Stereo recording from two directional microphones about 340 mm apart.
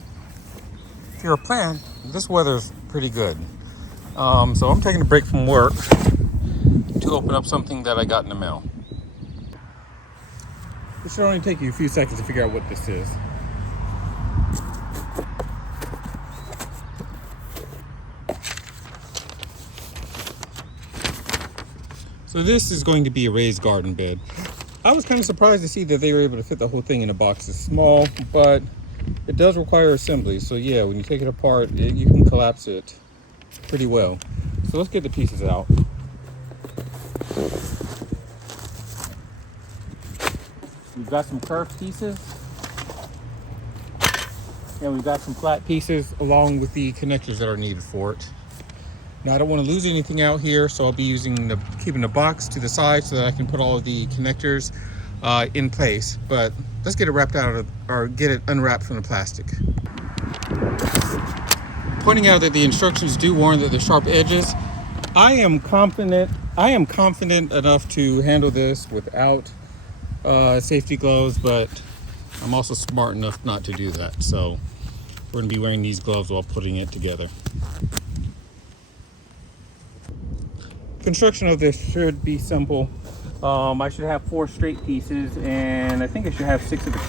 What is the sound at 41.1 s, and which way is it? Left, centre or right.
Speech, centre.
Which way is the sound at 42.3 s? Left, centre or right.
Centre.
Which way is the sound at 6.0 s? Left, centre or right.
Centre.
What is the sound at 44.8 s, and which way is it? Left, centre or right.
Speech, centre.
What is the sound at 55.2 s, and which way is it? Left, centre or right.
Speech, centre.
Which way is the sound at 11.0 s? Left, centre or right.
Right.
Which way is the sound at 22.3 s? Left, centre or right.
Centre.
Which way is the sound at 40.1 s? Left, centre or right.
Centre.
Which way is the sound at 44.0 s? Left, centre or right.
Centre.